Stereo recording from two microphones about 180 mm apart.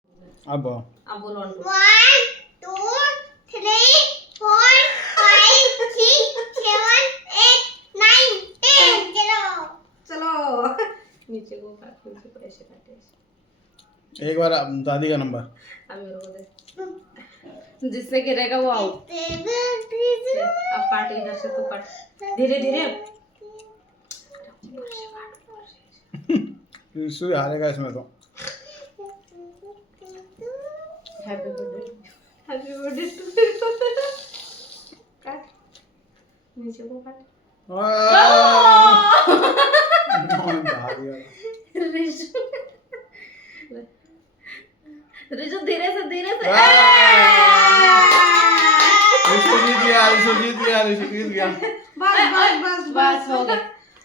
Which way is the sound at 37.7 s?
25° left (ahead or behind).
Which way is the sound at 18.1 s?
20° left (ahead or behind).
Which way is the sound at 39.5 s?
15° left (ahead or behind).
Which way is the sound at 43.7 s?
15° left (ahead or behind).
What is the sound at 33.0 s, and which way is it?
A child's voice, 10° left (ahead or behind).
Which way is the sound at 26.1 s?
30° left (ahead or behind).